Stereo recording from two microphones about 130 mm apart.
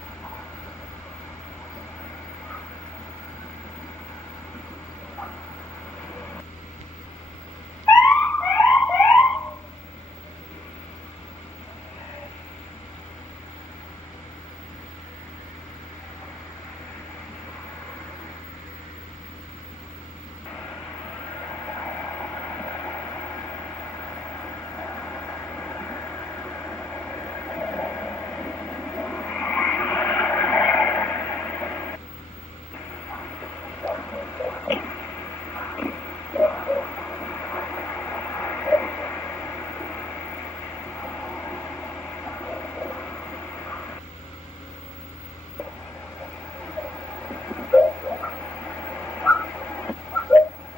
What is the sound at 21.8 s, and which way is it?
Vehicle, 20° left (ahead or behind).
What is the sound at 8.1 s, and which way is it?
Theremin, 10° left (ahead or behind).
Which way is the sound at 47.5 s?
10° left (ahead or behind).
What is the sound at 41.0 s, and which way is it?
Vehicle, 15° left (ahead or behind).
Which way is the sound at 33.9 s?
15° left (ahead or behind).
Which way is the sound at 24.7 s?
20° left (ahead or behind).